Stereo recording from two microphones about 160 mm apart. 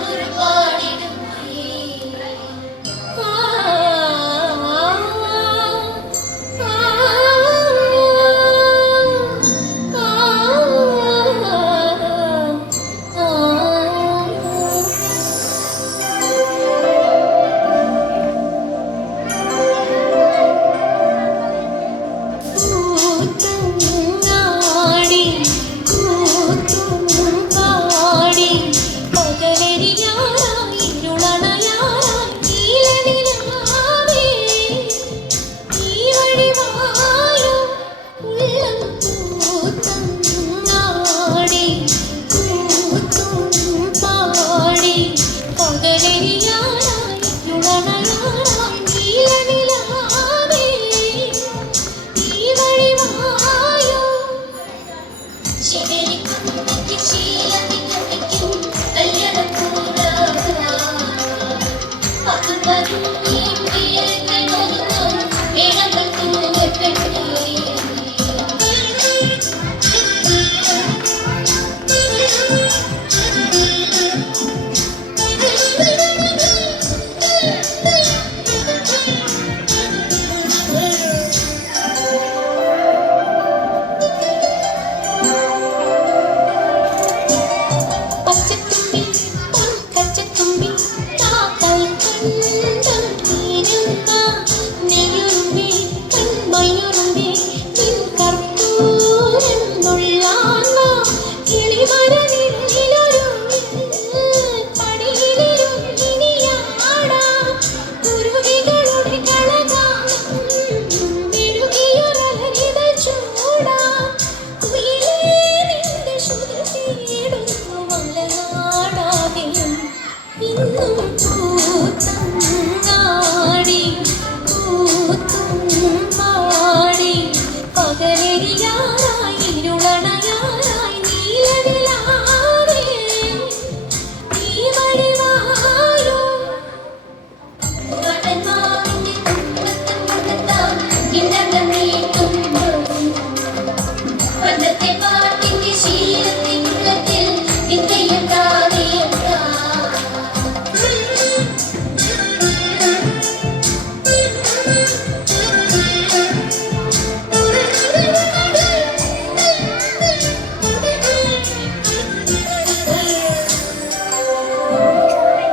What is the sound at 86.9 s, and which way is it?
Music, 30° right (ahead or behind).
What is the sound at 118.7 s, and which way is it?
Music, 35° right (ahead or behind).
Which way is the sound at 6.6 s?
30° right (ahead or behind).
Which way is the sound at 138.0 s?
35° right (ahead or behind).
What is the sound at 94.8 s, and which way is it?
Music, 30° right (ahead or behind).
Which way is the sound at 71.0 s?
25° right (ahead or behind).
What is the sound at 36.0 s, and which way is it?
Music, 25° right (ahead or behind).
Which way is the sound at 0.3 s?
30° right (ahead or behind).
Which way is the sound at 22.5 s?
25° right (ahead or behind).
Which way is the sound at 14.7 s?
25° right (ahead or behind).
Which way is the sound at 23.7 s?
30° right (ahead or behind).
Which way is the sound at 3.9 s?
30° right (ahead or behind).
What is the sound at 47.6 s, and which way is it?
Music, 25° right (ahead or behind).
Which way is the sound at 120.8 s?
35° right (ahead or behind).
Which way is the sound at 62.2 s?
30° right (ahead or behind).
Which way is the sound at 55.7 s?
25° right (ahead or behind).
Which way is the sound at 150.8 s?
30° right (ahead or behind).